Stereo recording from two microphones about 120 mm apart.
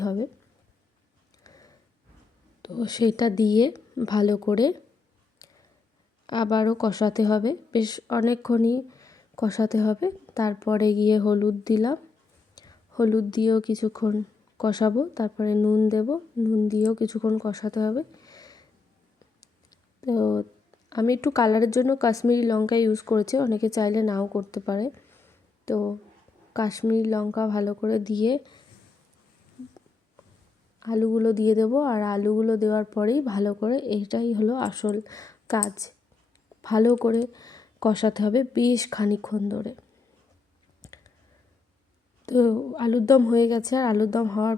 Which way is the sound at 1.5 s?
30° left (ahead or behind).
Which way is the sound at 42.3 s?
30° left (ahead or behind).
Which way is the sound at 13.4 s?
40° left (ahead or behind).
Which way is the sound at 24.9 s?
20° left (ahead or behind).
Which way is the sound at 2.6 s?
35° left (ahead or behind).